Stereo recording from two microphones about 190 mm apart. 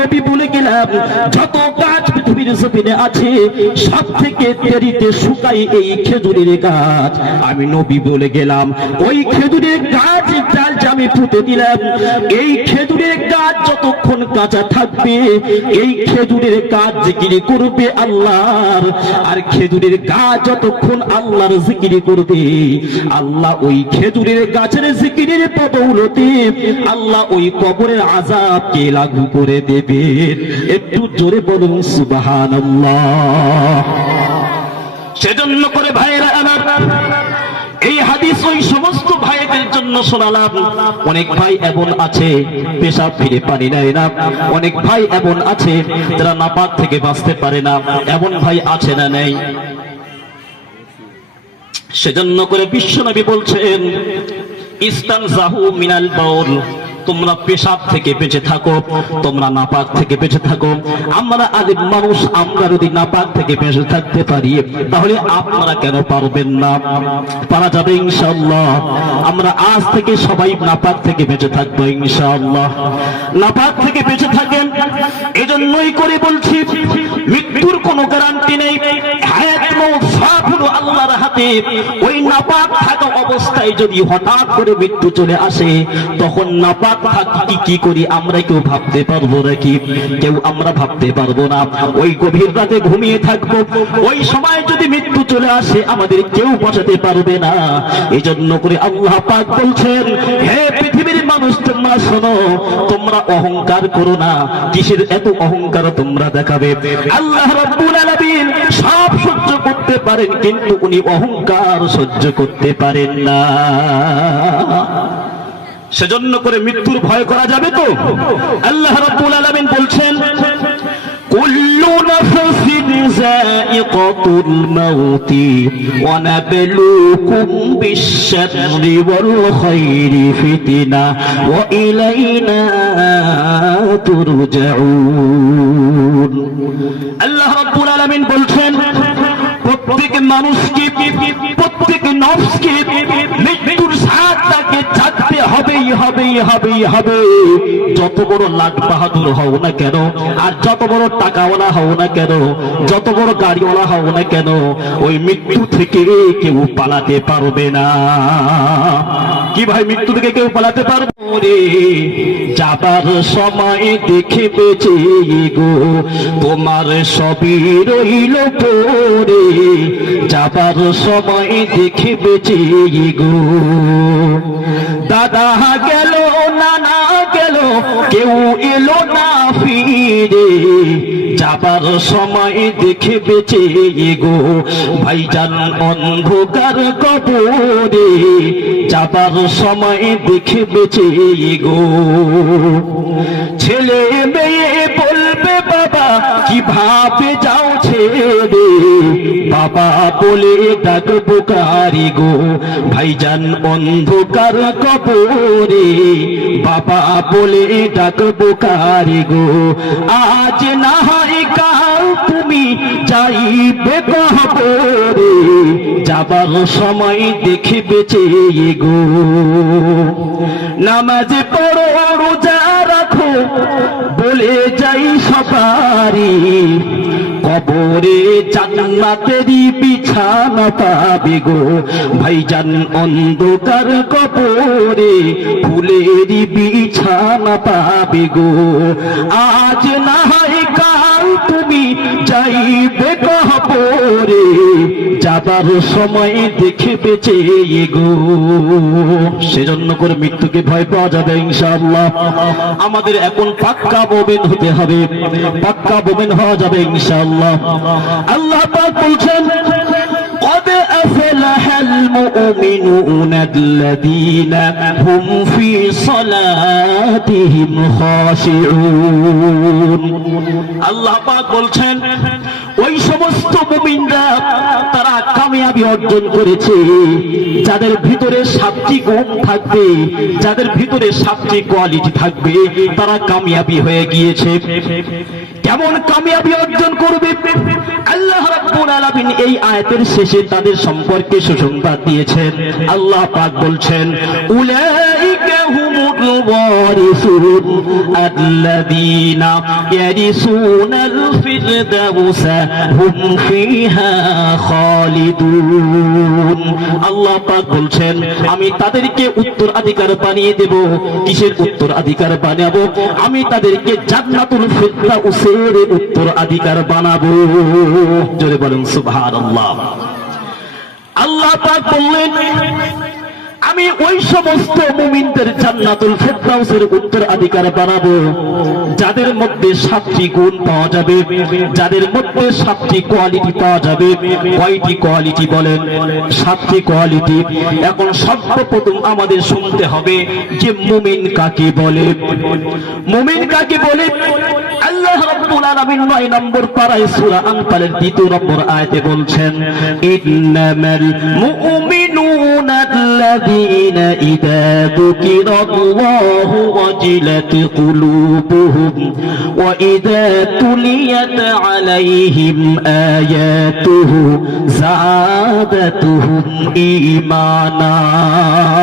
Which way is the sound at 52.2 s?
25° left (ahead or behind).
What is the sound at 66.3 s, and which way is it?
A man's voice, 35° left (ahead or behind).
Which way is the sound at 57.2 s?
35° left (ahead or behind).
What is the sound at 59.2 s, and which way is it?
A man's voice, 30° left (ahead or behind).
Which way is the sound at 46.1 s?
30° left (ahead or behind).